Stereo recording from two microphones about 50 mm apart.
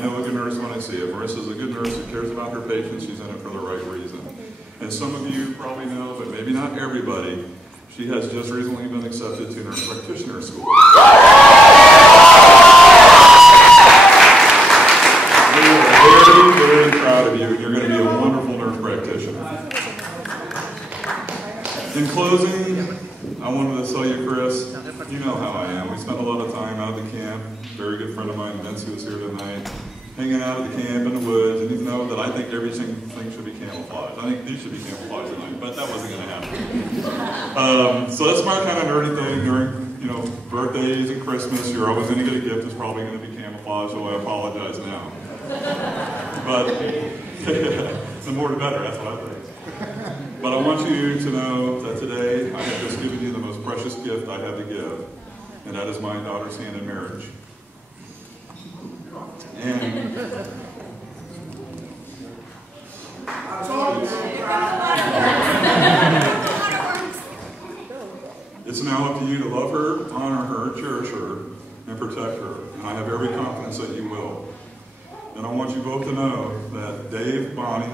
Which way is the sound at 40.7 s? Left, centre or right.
Right.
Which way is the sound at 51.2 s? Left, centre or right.
Right.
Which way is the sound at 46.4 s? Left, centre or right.
Right.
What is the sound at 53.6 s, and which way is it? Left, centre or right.
Mantra, right.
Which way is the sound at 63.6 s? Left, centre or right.
Right.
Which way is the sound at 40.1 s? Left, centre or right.
Right.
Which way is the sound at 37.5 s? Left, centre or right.
Right.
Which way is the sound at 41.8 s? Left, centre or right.
Right.